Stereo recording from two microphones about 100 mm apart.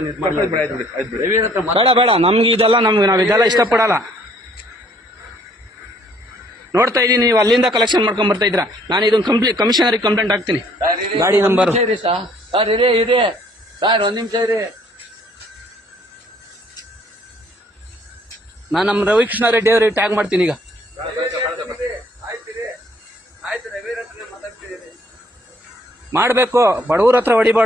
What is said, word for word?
ಬೇಡ ಬೇಡ ನಮ್ಗೆ ಇದೆಲ್ಲ ನಮ್ಗೆ ನಾವ್ ಇದೆಲ್ಲ ಇಷ್ಟಪಡಲ್ಲ. ನೋಡ್ತಾ ಇದೀನಿ ನೀವು ಅಲ್ಲಿಂದ ಕಲೆಕ್ಷನ್ ಮಾಡ್ಕೊಂಡ್ ಬರ್ತಾ ಇದ್ರ. ನಾನು ಇದೊಂದು ಕಂಪ್ಲೀಟ್ ಕಮಿಷನರಿಗೆ ಕಂಪ್ಲೇಂಟ್ ಹಾಕ್ತೀನಿ. ಗಾಡಿ ನಂಬರ್ ಸರ್ ಇದೆ ಇದೆ ಸರ್, ಒಂದ್ ನಿಮಿಷ ಇರಿ. ನಾನು ನಮ್ಮ ರವಿಕೃಷ್ಣ ರೆಡ್ಡಿ ಅವ್ರಿಗೆ ಟ್ಯಾಗ್ ಮಾಡ್ತೀನಿ ಈಗ. ಮಾಡ್ಬೇಕು, ಬಡವ್ರ ಹತ್ರ ಹೊಡಿಬಾರ್ದು.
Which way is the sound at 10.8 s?
25° right (ahead or behind).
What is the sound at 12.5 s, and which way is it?
A man's voice, 60° right (ahead or behind).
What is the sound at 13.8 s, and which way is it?
A man's voice, 50° right (ahead or behind).